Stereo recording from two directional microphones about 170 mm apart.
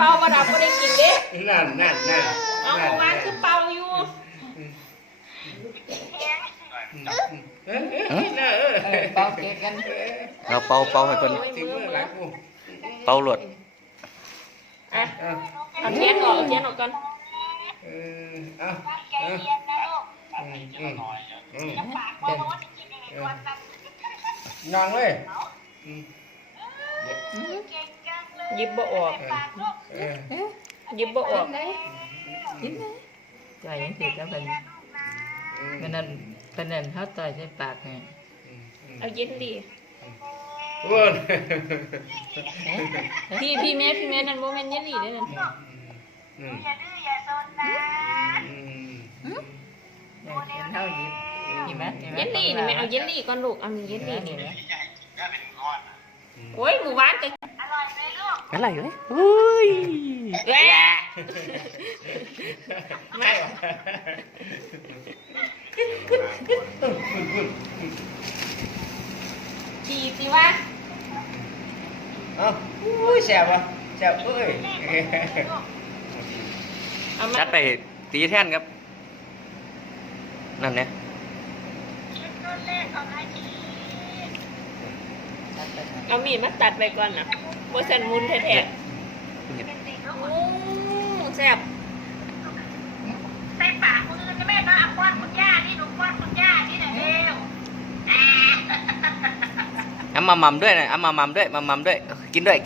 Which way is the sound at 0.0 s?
30° right (ahead or behind).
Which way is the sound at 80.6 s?
5° left (ahead or behind).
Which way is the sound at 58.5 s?
10° left (ahead or behind).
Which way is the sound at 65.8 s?
60° left (ahead or behind).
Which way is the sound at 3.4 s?
35° right (ahead or behind).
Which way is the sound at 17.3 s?
35° right (ahead or behind).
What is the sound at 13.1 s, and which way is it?
A man's voice, 10° left (ahead or behind).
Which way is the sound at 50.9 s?
15° right (ahead or behind).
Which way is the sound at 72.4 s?
55° left (ahead or behind).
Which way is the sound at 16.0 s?
30° right (ahead or behind).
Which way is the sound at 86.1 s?
40° right (ahead or behind).